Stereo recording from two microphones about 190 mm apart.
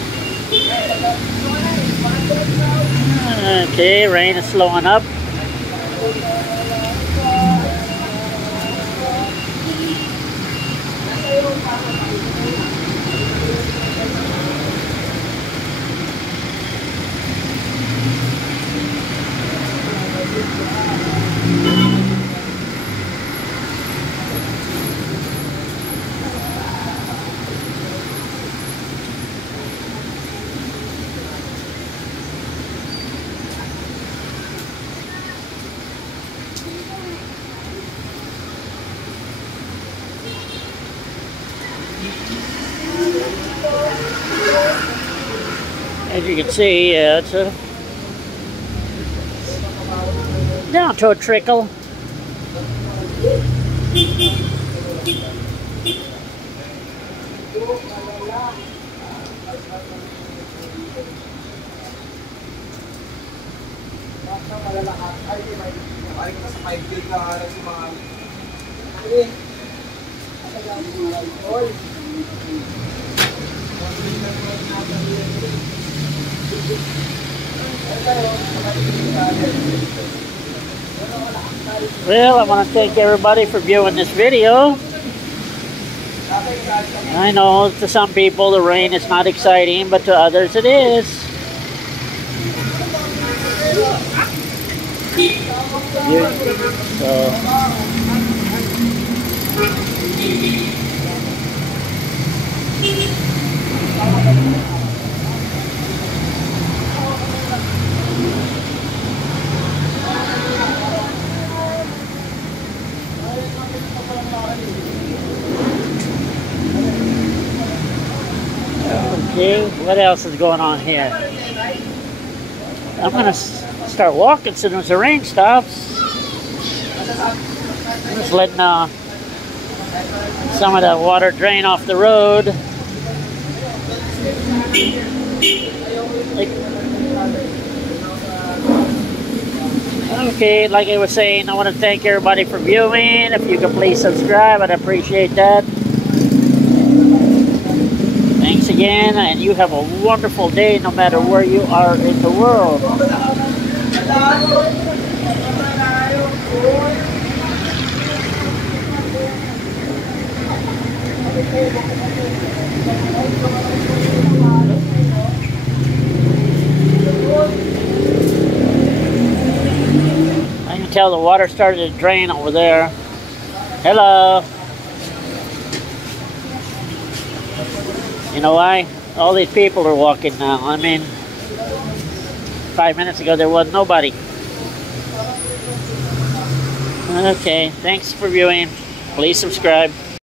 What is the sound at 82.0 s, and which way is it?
Speech, 5° left (ahead or behind).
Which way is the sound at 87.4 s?
5° right (ahead or behind).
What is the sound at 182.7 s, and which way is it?
Speech, 10° right (ahead or behind).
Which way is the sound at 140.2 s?
5° right (ahead or behind).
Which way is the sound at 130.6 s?
5° right (ahead or behind).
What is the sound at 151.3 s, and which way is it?
Speech, 10° left (ahead or behind).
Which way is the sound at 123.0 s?
20° right (ahead or behind).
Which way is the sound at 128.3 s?
15° right (ahead or behind).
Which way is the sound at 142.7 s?
5° right (ahead or behind).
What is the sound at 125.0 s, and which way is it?
Speech, centre (ahead or behind).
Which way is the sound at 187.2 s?
5° right (ahead or behind).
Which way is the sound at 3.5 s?
Centre (ahead or behind).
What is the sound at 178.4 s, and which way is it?
Speech, 5° right (ahead or behind).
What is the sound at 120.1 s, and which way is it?
Speech, 15° right (ahead or behind).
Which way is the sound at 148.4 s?
5° right (ahead or behind).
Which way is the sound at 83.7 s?
Centre (ahead or behind).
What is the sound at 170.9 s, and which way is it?
Speech, 5° right (ahead or behind).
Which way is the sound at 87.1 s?
15° left (ahead or behind).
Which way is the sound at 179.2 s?
10° left (ahead or behind).